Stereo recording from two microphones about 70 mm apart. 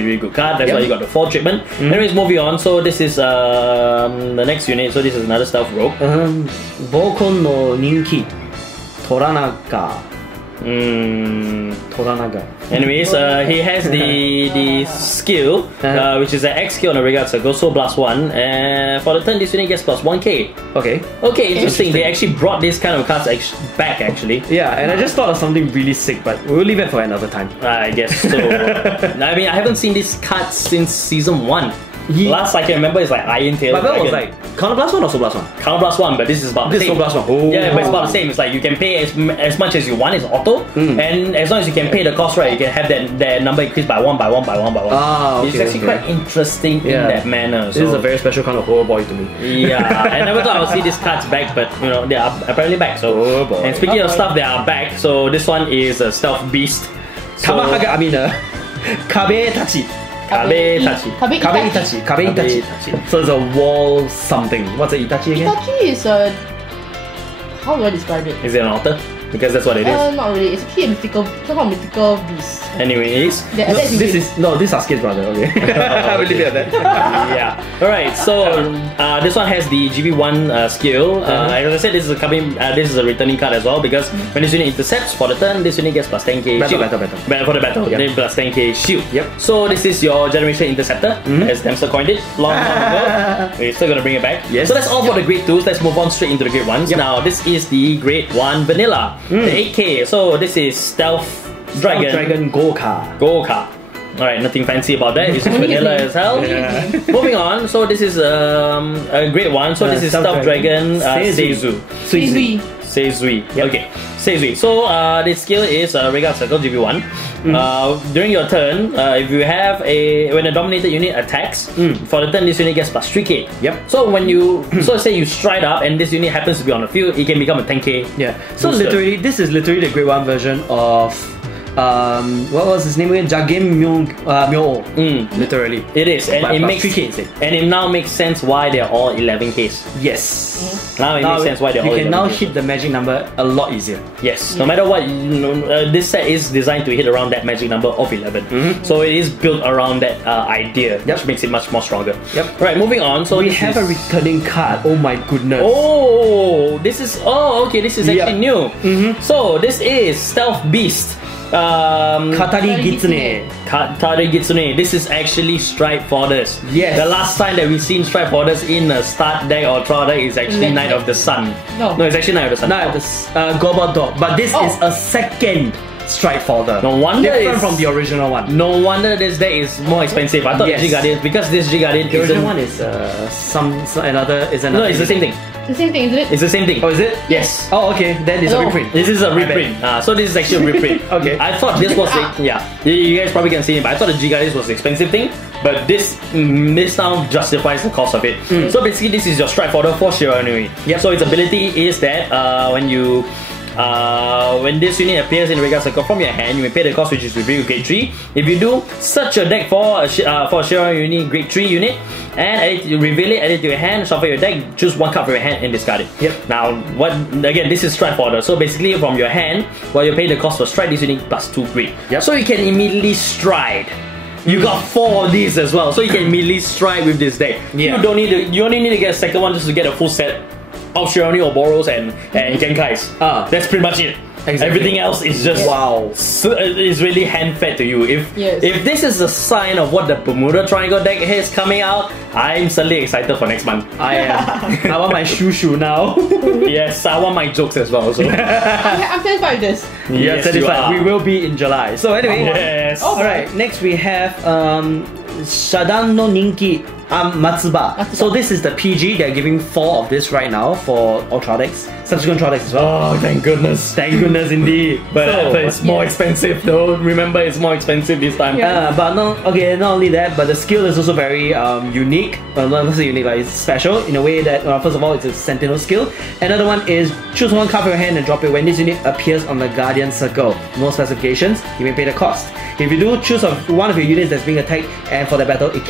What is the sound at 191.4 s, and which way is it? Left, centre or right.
Speech, left.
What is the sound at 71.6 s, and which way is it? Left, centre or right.
Speech, centre.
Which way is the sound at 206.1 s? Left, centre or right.
Left.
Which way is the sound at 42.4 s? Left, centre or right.
Left.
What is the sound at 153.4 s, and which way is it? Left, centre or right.
Speech, right.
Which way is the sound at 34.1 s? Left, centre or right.
Right.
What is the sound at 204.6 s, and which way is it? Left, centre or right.
Speech, left.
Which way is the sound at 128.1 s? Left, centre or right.
Right.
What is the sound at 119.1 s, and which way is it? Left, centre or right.
Speech, left.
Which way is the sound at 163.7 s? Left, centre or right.
Left.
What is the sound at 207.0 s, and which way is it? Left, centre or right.
Speech, left.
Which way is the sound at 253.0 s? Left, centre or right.
Right.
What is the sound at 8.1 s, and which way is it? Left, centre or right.
Speech, right.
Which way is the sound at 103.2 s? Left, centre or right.
Left.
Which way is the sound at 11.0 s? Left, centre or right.
Left.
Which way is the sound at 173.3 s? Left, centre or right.
Centre.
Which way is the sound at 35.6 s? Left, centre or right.
Left.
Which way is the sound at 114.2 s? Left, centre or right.
Left.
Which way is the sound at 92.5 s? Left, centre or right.
Right.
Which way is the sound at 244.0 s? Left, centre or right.
Centre.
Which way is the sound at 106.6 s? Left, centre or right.
Centre.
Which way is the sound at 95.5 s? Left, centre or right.
Left.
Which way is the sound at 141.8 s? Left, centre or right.
Centre.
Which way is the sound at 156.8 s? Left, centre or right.
Left.